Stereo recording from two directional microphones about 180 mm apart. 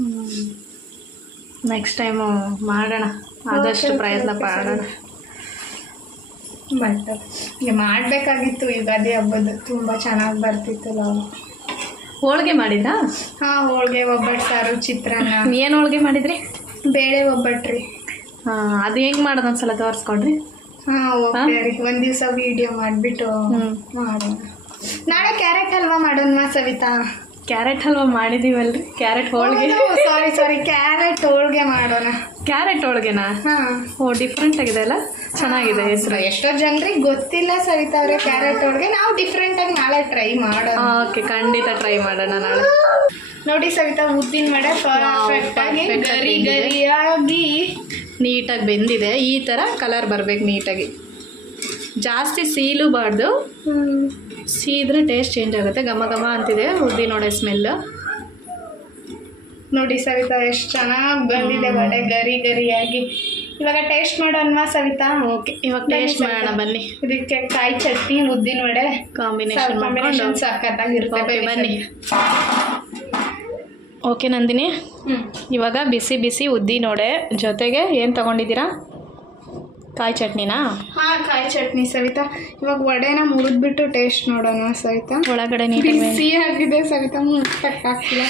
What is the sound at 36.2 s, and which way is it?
A woman's voice, 50° left (ahead or behind).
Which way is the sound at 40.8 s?
10° right (ahead or behind).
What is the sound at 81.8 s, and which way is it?
Speech, 75° left (ahead or behind).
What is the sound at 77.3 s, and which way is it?
A woman's voice, 10° left (ahead or behind).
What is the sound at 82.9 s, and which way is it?
Speech, 60° left (ahead or behind).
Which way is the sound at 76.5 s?
Centre (ahead or behind).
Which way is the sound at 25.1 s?
45° left (ahead or behind).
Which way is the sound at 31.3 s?
45° left (ahead or behind).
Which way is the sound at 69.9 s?
50° left (ahead or behind).